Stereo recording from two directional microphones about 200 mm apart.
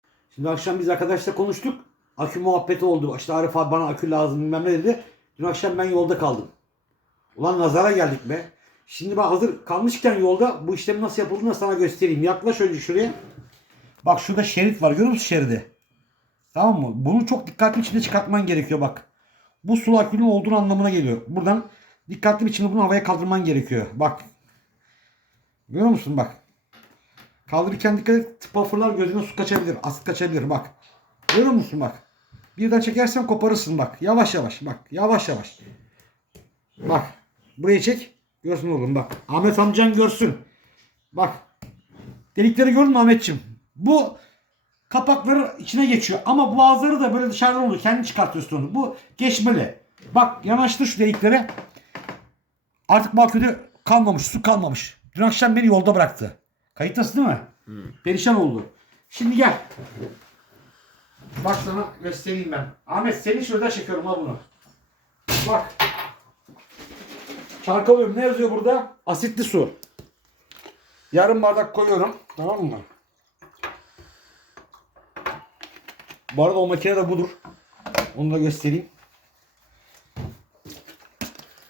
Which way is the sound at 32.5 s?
50° right (ahead or behind).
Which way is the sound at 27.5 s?
55° right (ahead or behind).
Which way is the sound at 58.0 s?
30° right (ahead or behind).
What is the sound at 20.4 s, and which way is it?
Speech, 45° right (ahead or behind).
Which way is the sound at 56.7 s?
50° right (ahead or behind).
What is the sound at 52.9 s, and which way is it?
Speech, 60° right (ahead or behind).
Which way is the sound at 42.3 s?
45° right (ahead or behind).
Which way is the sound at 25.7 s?
50° right (ahead or behind).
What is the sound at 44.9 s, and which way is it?
Speech, 40° right (ahead or behind).